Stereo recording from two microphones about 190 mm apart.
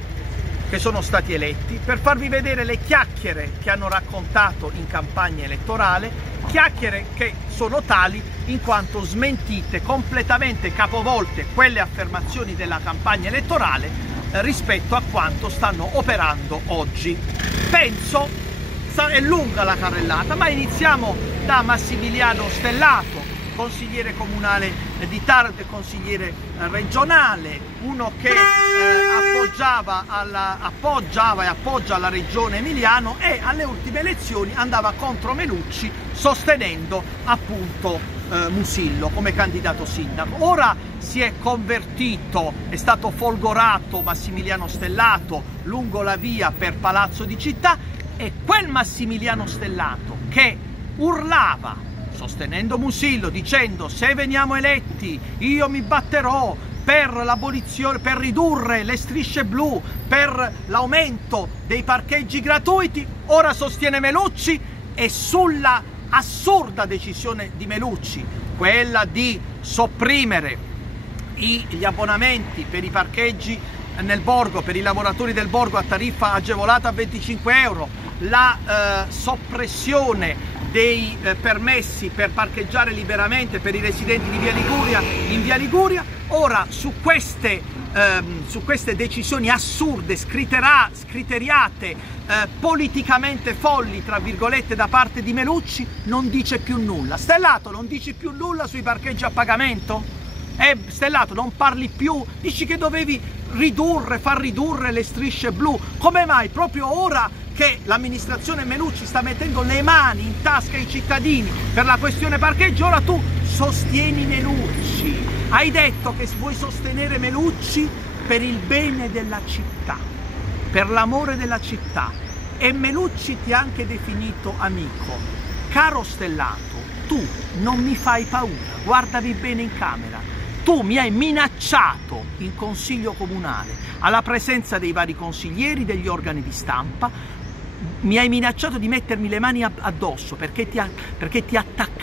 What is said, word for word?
che sono stati eletti, per farvi vedere le chiacchiere che hanno raccontato in campagna elettorale, chiacchiere che sono tali in quanto smentite, completamente capovolte quelle affermazioni della campagna elettorale eh, rispetto a quanto stanno operando oggi. Penso, è lunga la carrellata, ma iniziamo da Massimiliano Stellato, consigliere comunale di Taranto e consigliere regionale, uno che eh, appoggiava, alla, appoggiava e appoggia la regione Emiliano e alle ultime elezioni andava contro Melucci sostenendo appunto eh, Musillo come candidato sindaco. Ora si è convertito, è stato folgorato Massimiliano Stellato lungo la via per Palazzo di Città, e quel Massimiliano Stellato che urlava sostenendo Musillo, dicendo se veniamo eletti io mi batterò per l'abolizione, per ridurre le strisce blu, per l'aumento dei parcheggi gratuiti, ora sostiene Melucci, e sulla assurda decisione di Melucci, quella di sopprimere i, gli abbonamenti per i parcheggi nel borgo, per i lavoratori del borgo a tariffa agevolata a venticinque euro, la eh, soppressione dei eh, permessi per parcheggiare liberamente per i residenti di Via Liguria in Via Liguria. Ora su queste, ehm, su queste decisioni assurde, scriteriate, eh, politicamente folli, tra virgolette, da parte di Melucci, non dice più nulla. Stellato, non dici più nulla sui parcheggi a pagamento? Eh, Stellato, non parli più? Dici che dovevi ridurre, far ridurre le strisce blu. Come mai proprio ora che l'amministrazione Melucci sta mettendo le mani in tasca ai cittadini per la questione parcheggio, ora tu sostieni Melucci? Hai detto che vuoi sostenere Melucci per il bene della città, per l'amore della città, e Melucci ti ha anche definito amico. Caro Stellato, tu non mi fai paura, guardami bene in camera. Tu mi hai minacciato in consiglio comunale, alla presenza dei vari consiglieri, degli organi di stampa, mi hai minacciato di mettermi le mani addosso perché ti, perché ti attaccavo.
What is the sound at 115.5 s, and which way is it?
Speech, 10° right (ahead or behind).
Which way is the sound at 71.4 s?
10° right (ahead or behind).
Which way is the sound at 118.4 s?
10° right (ahead or behind).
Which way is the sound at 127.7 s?
10° right (ahead or behind).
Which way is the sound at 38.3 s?
15° right (ahead or behind).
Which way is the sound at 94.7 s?
5° left (ahead or behind).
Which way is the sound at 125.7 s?
10° right (ahead or behind).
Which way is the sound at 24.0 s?
Centre (ahead or behind).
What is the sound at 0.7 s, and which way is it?
Speech, centre (ahead or behind).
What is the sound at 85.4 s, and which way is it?
Speech, 10° right (ahead or behind).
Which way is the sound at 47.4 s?
5° right (ahead or behind).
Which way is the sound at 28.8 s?
Centre (ahead or behind).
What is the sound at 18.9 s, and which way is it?
Speech, 10° right (ahead or behind).